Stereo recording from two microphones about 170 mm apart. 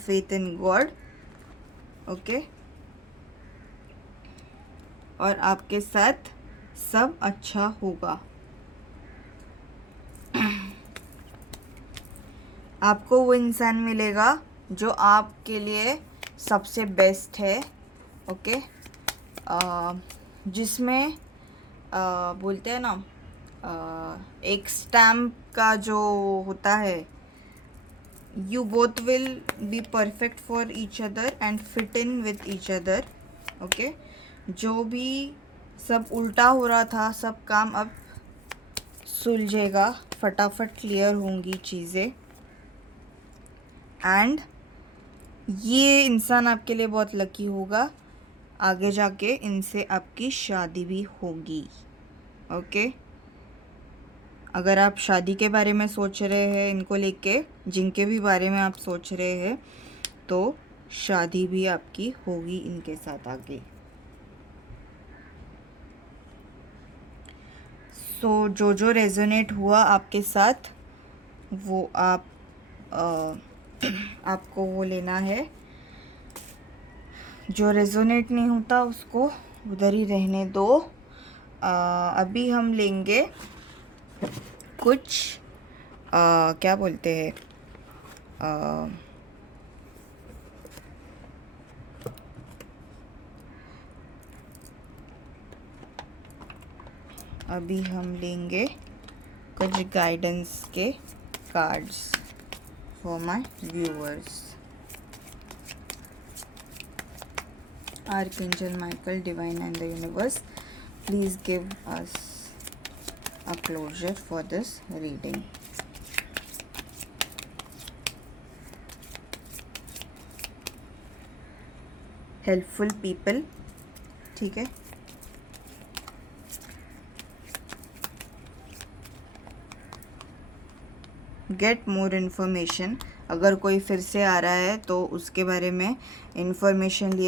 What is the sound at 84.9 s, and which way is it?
Speech, 85° right.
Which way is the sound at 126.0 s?
10° right (ahead or behind).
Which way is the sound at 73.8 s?
35° right (ahead or behind).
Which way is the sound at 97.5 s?
50° right (ahead or behind).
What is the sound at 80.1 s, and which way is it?
Speech, 10° right (ahead or behind).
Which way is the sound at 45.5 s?
30° right (ahead or behind).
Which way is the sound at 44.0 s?
25° right (ahead or behind).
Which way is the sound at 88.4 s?
60° right (ahead or behind).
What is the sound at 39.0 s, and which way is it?
Speech, 35° right (ahead or behind).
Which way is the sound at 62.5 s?
45° right (ahead or behind).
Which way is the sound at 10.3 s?
30° right (ahead or behind).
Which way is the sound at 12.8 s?
30° right (ahead or behind).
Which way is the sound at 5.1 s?
35° right (ahead or behind).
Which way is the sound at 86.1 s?
50° right (ahead or behind).